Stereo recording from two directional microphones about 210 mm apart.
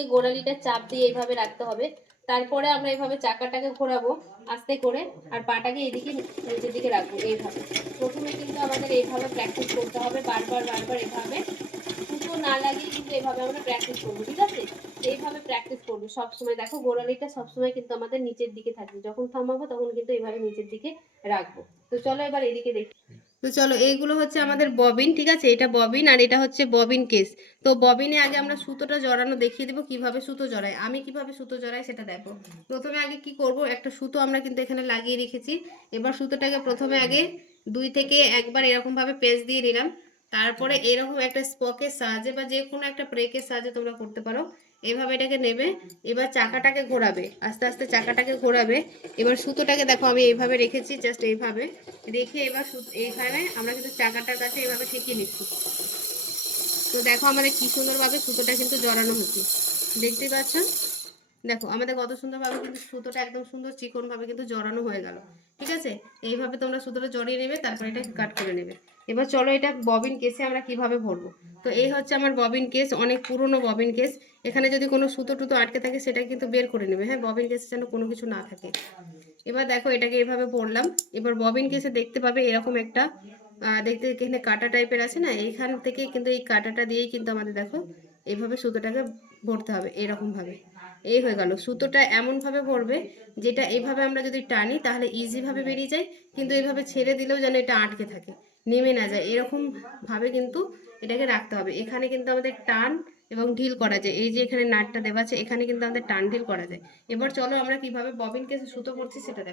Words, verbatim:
গোড়ালিটা চাপ দিয়ে এইভাবে রাখতে হবে। তারপরে আমরা এইভাবে চাকাটাকে ঘোরাবো আস্তে করে, আর পাটাকে এইদিকে নিচের দিকে রাখবো এইভাবে। প্রথমে কিন্তু আমাদের এইভাবে প্র্যাকটিস করতে হবে, বারবার বারবার এইভাবে, সুতো না লাগিয়ে কিন্তু এইভাবে আমরা প্র্যাকটিস করবো, ঠিক আছে? এইভাবে প্র্যাকটিস করবো সবসময়। দেখো গোড়ালিটা সবসময় কিন্তু আমাদের নিচের দিকে থাকবে, যখন থামাবো তখন কিন্তু এইভাবে নিচের দিকে রাখবো। তো চলো এবার এদিকে দেখি। তো চলো এইগুলো হচ্ছে আমাদের ববিন, ঠিক আছে? এটা ববিন আর এটা হচ্ছে ববিন কেস। তো ববিনে আগে আমরা সুতোটা জড়ানো দেখিয়ে দেবো কিভাবে সুতো জড়াই। আমি কিভাবে সুতো জড়াই সেটা দেখো। প্রথমে আগে কি করব, একটা সুতো আমরা কিন্তু এখানে লাগিয়ে রেখেছি। এবার সুতোটাকে প্রথমে আগে দুই থেকে একবার এরকম ভাবে পেঁচ দিয়ে নিলাম। তারপরে এরকম একটা স্পকের সাহায্যে বা যে কোনো একটা ব্রেকের সাহায্যে তোমরা করতে পারো, এভাবে এটাকে নেবে। এবার চাকাটাকে ঘোরাবে, আস্তে আস্তে চাকাটাকে ঘোরাবে। এবার সুতোটাকে দেখো আমি এইভাবে রেখেছি, জাস্ট এইভাবে রেখে এবার এইখানে আমরা কিন্তু চাকাটার কাছে এইভাবে ঠেকিয়ে নিচ্ছি। তো দেখো আমাদের কি সুন্দরভাবে সুতোটা কিন্তু জড়ানো হচ্ছে, দেখতেই পাচ্ছ? দেখো আমাদের কত সুন্দরভাবে কিন্তু সুতোটা একদম সুন্দর চিকনভাবে কিন্তু জড়ানো হয়ে গেল, ঠিক আছে? এইভাবে তোমরা সুতোটা জড়িয়ে নেবে, তারপর এটা কাট করে নেবে। এবার চলো এটা ববিন কেসে আমরা কিভাবে ভরবো। তো এই হচ্ছে আমার ববিন কেস, অনেক পুরনো ববিন কেস। এখানে যদি কোনো সুতো টুতো আটকে থাকে সেটা কিন্তু বের করে নেবে, হ্যাঁ? ববিন কেসে যেন কোনো কিছু না থাকে। এবার দেখো এটাকে এইভাবে ভরলাম। এবার ববিন কেসে দেখতে পাবে এরকম একটা দেখতে এখানে কাটা টাইপের আছে না, এইখান থেকে কিন্তু এই কাটাটা দিয়েই কিন্তু আমাদের দেখো এইভাবে সুতোটাকে ভরতে হবে এরকমভাবে। এই হয়ে গেল। সুতোটা এমনভাবে ভরবে যেটা এইভাবে আমরা যদি টানি তাহলে ইজিভাবে বেরিয়ে যায়, কিন্তু এইভাবে ছেড়ে দিলেও যেন এটা আটকে থাকে, নেমে না যায়, এরকম ভাবে কিন্তু এটাকে রাখতে হবে। এখানে কিন্তু আমাদের টান এবং ঢিল করা যায়, এই যে এখানে নাটটা দেওয়া আছে এখানে কিন্তু আমাদের টান ঢিল করা যায়। এবার চলো আমরা কিভাবে ববিন কেসে সুতো ভরছি সেটা দেখো।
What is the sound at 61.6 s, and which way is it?
Speech, 55° left (ahead or behind).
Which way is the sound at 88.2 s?
60° left (ahead or behind).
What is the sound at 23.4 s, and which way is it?
A woman's voice, 65° left (ahead or behind).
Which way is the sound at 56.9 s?
40° left (ahead or behind).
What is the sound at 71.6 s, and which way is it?
Speech, 55° left (ahead or behind).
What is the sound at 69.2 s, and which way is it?
Speech, 35° left (ahead or behind).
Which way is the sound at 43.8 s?
55° left (ahead or behind).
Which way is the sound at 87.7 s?
55° left (ahead or behind).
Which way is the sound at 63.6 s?
60° left (ahead or behind).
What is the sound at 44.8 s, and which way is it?
Speech, 65° left (ahead or behind).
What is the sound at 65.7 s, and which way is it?
Speech, 60° left (ahead or behind).